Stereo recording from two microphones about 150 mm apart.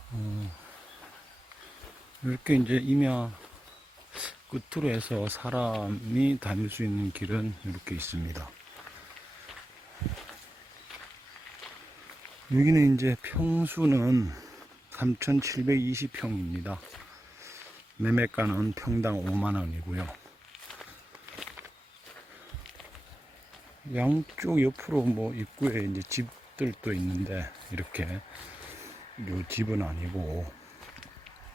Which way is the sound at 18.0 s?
15° right (ahead or behind).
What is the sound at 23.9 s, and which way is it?
Speech, 10° right (ahead or behind).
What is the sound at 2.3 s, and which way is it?
Speech, 10° right (ahead or behind).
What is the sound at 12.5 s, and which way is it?
Speech, 20° right (ahead or behind).